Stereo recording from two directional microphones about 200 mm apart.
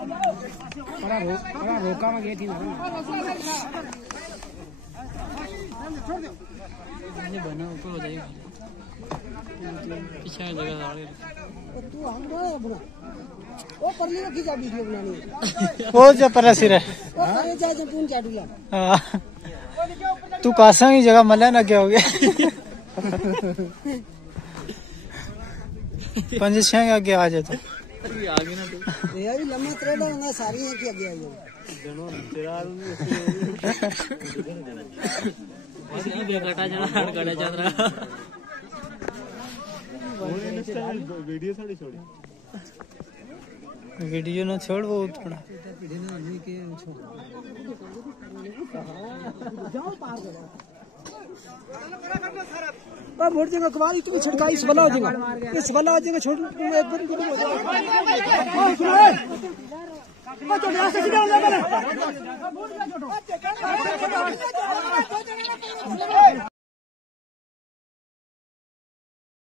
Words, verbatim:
बड़ा रो बड़ा रोका में गई थी ना ये बना ऊपर हो जाएगा पीछे जगह डाल के तू हम दो बड़ा ओ परली में की जा वीडियो बनानी है वो जो परला सिर है अरे जा जा पून चाटूला हां तू कासा की जगह मल्ला ना क्या हो गया पंज छह के आगे आ जाए तो आगे ना तो ये भी लम्बा थ्रेड होगा सारी है कि आगे आइए जनो तेरा वासी बेकाटा जना गड़ा चल रहा वीडियो थोड़ी छोड़ी वीडियो ना छोड़ वो थोड़ा जाओ पार करो अब मोड़ देगा कबाल इतनी छिड़काई इस वाला हो जाएगा इस वाला आ जाएगा छोड़ एक बार को हां सुनो ओ तो यहां से सीधा हो जा मेरे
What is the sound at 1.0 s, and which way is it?
Speech, 55° right (ahead or behind).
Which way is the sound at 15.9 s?
Centre (ahead or behind).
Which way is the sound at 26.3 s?
Centre (ahead or behind).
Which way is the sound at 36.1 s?
30° right (ahead or behind).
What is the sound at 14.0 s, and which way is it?
Speech, 50° left (ahead or behind).